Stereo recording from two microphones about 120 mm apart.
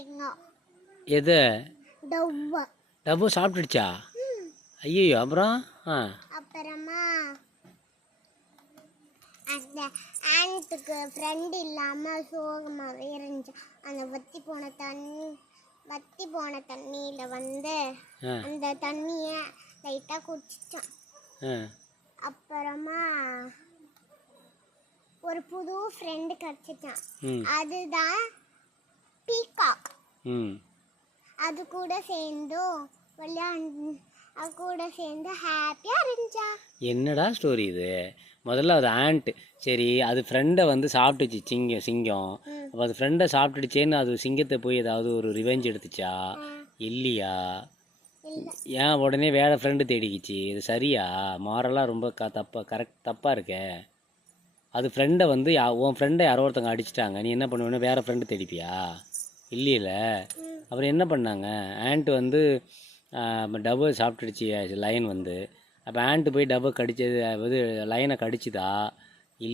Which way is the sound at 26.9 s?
70° left (ahead or behind).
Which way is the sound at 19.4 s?
80° left.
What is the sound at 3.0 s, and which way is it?
Speech, 60° left (ahead or behind).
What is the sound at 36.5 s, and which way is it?
Speech, 65° left (ahead or behind).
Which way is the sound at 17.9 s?
50° left (ahead or behind).